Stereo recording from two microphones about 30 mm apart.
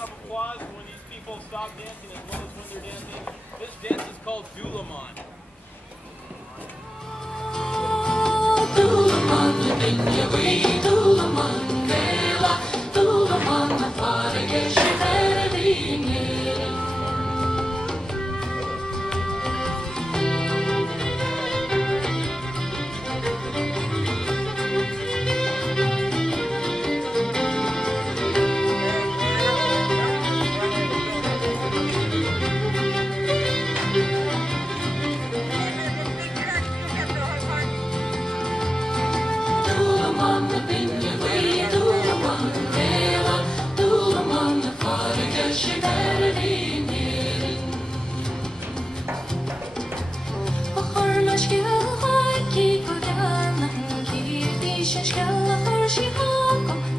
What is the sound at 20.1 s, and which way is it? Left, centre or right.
Music, centre.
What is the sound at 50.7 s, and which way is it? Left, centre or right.
Music, centre.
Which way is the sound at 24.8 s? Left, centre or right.
Left.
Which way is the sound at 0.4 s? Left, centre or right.
Left.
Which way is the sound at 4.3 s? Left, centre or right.
Left.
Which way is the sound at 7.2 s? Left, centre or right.
Centre.